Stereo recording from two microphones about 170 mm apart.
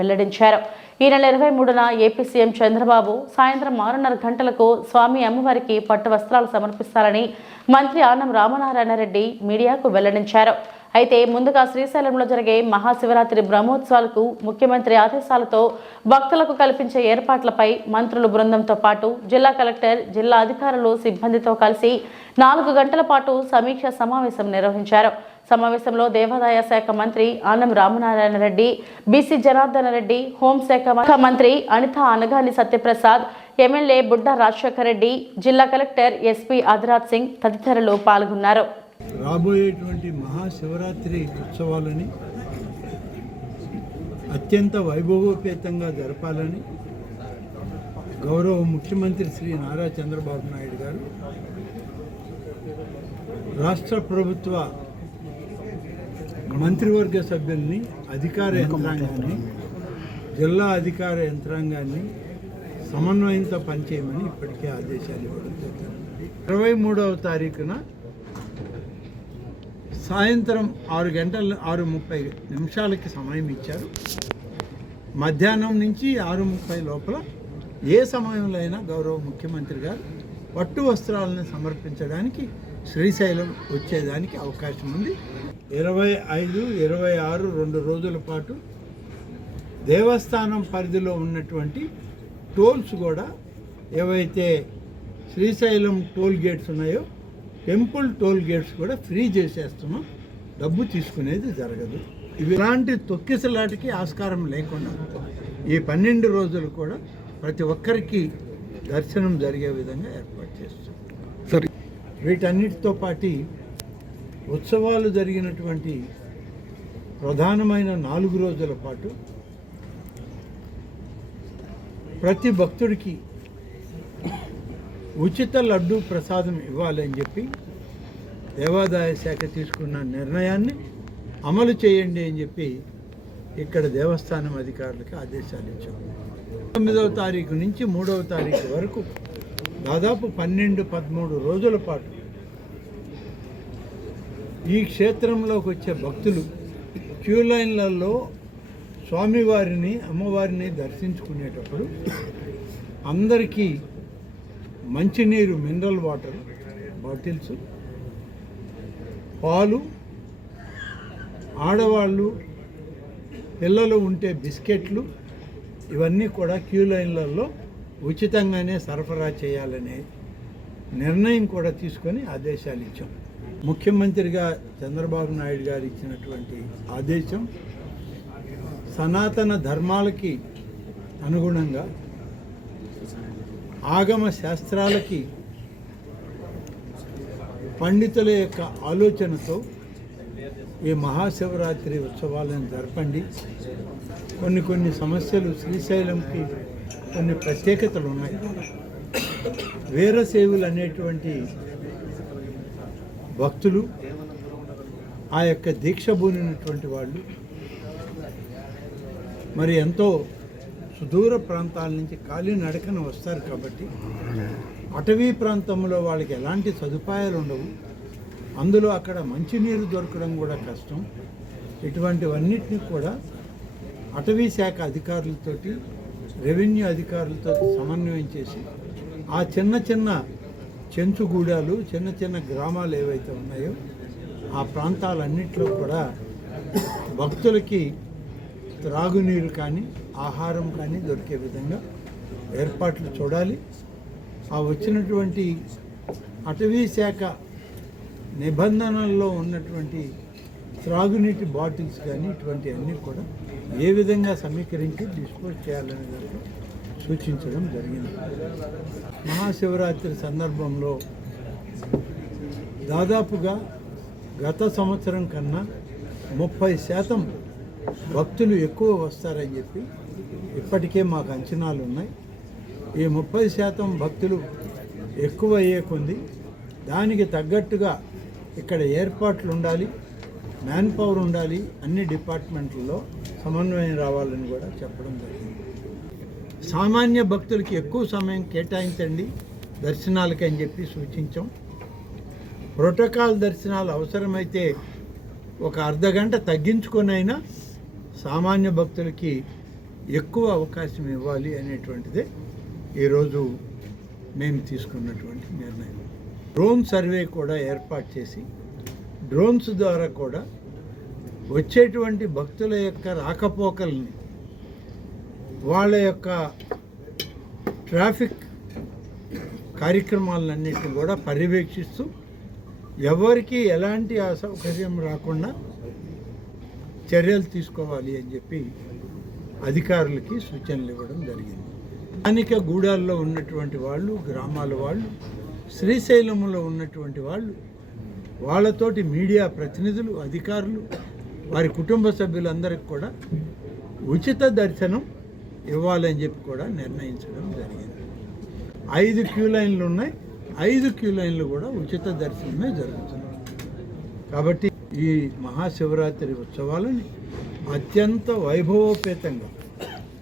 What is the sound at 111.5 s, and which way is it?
A man's voice, centre (ahead or behind).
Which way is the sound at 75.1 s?
5° left (ahead or behind).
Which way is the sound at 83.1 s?
15° right (ahead or behind).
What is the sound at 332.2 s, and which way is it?
A man's voice, centre (ahead or behind).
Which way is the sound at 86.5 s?
5° right (ahead or behind).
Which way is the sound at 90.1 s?
5° right (ahead or behind).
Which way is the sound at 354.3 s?
5° right (ahead or behind).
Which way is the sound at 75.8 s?
15° right (ahead or behind).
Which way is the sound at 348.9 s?
5° right (ahead or behind).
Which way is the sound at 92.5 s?
5° right (ahead or behind).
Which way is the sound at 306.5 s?
5° right (ahead or behind).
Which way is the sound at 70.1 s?
Centre (ahead or behind).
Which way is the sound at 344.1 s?
5° right (ahead or behind).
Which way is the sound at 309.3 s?
5° right (ahead or behind).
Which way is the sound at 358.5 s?
Centre (ahead or behind).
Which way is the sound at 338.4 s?
5° right (ahead or behind).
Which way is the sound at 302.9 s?
Centre (ahead or behind).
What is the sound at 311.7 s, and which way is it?
A man's voice, 5° right (ahead or behind).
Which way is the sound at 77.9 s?
Centre (ahead or behind).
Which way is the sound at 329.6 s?
5° right (ahead or behind).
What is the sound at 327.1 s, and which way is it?
A man's voice, centre (ahead or behind).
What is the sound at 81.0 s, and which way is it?
Speech, 15° right (ahead or behind).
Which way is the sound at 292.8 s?
Centre (ahead or behind).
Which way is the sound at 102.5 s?
5° right (ahead or behind).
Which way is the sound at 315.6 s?
5° right (ahead or behind).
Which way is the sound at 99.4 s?
Centre (ahead or behind).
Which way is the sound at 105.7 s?
Centre (ahead or behind).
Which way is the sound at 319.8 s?
Centre (ahead or behind).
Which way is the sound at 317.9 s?
Centre (ahead or behind).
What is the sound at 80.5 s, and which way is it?
A man's voice, 5° left (ahead or behind).